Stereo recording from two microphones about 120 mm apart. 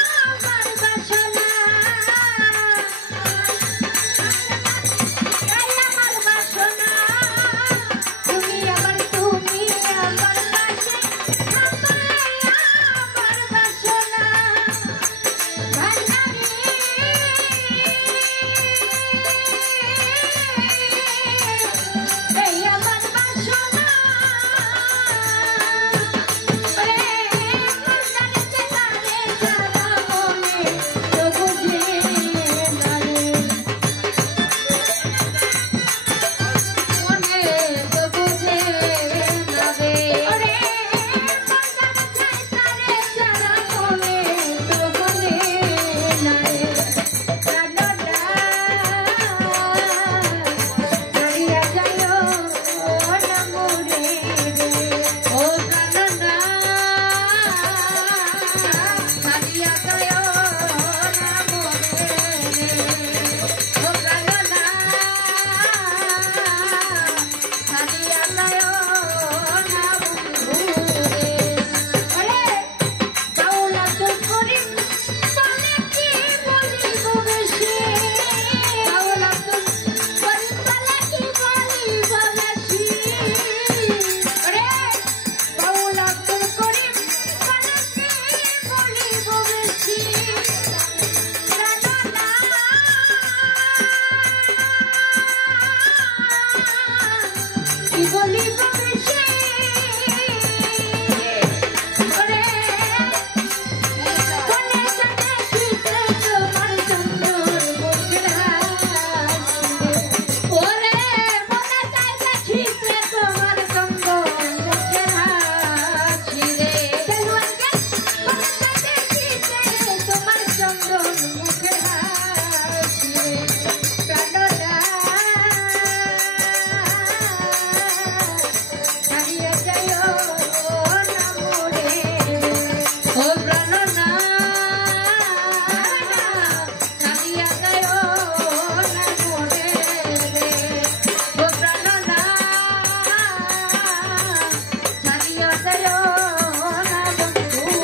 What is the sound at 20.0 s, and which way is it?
Music, 30° right (ahead or behind).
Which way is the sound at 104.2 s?
25° right (ahead or behind).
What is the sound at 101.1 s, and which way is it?
Music, 25° right (ahead or behind).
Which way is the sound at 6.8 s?
15° right (ahead or behind).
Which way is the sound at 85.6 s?
25° right (ahead or behind).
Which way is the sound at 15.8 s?
30° right (ahead or behind).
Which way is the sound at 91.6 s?
25° right (ahead or behind).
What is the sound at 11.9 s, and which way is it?
Music, 20° right (ahead or behind).